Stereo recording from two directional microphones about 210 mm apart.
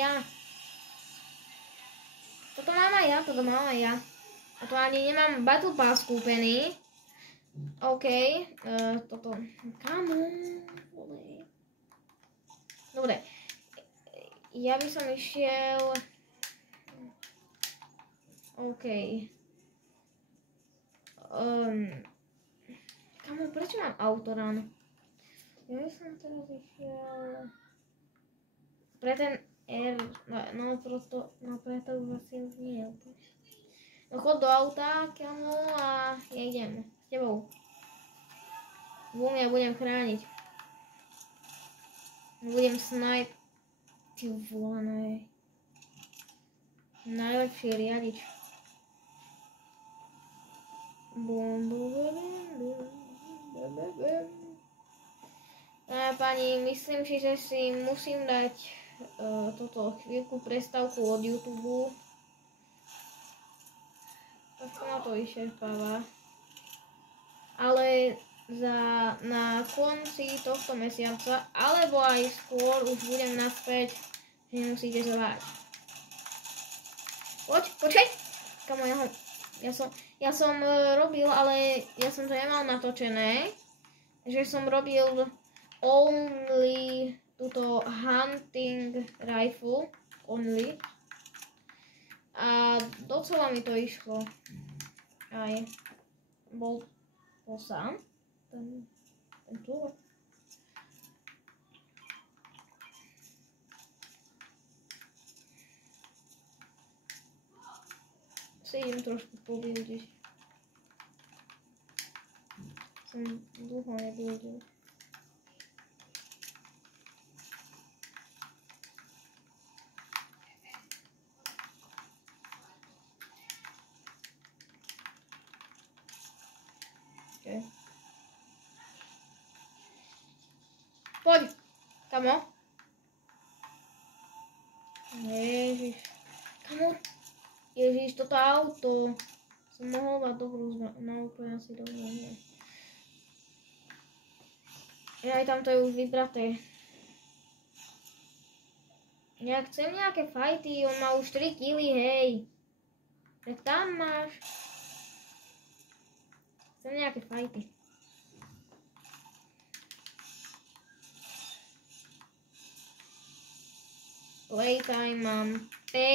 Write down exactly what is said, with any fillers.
ya. Toto mama ja, toto mama ja. A to ani nemám battle pass kúpený. OK, uh, toto. Kamo. Dobre. Ja by som išiel... OK. Um, kamo, prečo mám autorun? Ja by som teraz išiel... Pre ten R... No, prosto... No, pre to už asi už nie je. No chod do auta, kamo, a ja idem s tebou. Bum, ja budem chrániť. Budem snipe. Ty vole, no je. Najlepší riadič. Bum, bum, bum, bum, bum, bum. A pani, myslím si, že si musím dať uh, toto chvíľku prestávku od YouTube. Trošku ma to vyšerpáva. Ale za, na konci tohto mesiaca, alebo aj skôr, už budem naspäť, že nemusíte zvať. Poď, počkaj! Kamo, ja, ho, ja som, ja som uh, robil, ale ja som to nemal natočené. Že som robil only túto hunting rifle. Only. A docela mi to išlo. Aj. Bol, bol sám. Ten, ten tu. Si idem trošku pobudiť. Som dlho nebudil. Okay. Poď, kamo. Ježiš. Kamo. Ježiš, toto auto. Som mohol mať dobrú zbraň. No, úplne asi dobrú, nie. Ja aj tam to je už vybraté. Ja chcem nejaké fighty, on má už tri kily, hej. Tak tam máš. Chcem nejaké fighty. Playtime mám päť.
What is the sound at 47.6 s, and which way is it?
Speech, 40° right (ahead or behind).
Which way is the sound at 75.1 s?
30° right (ahead or behind).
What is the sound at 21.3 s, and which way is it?
Speech, 45° right (ahead or behind).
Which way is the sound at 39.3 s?
45° right (ahead or behind).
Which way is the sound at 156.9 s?
45° right (ahead or behind).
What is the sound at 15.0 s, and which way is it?
A child's voice, 45° right (ahead or behind).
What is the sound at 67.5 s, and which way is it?
Child singing, 45° right (ahead or behind).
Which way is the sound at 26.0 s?
50° right (ahead or behind).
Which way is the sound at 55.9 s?
45° right (ahead or behind).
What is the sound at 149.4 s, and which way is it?
A woman's voice, 45° right (ahead or behind).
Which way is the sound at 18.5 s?
50° right (ahead or behind).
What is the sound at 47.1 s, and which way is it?
Child singing, 45° right (ahead or behind).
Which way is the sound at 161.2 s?
30° right (ahead or behind).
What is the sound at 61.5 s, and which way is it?
Speech, 30° right (ahead or behind).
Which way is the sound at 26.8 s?
30° right (ahead or behind).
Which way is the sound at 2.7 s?
45° right (ahead or behind).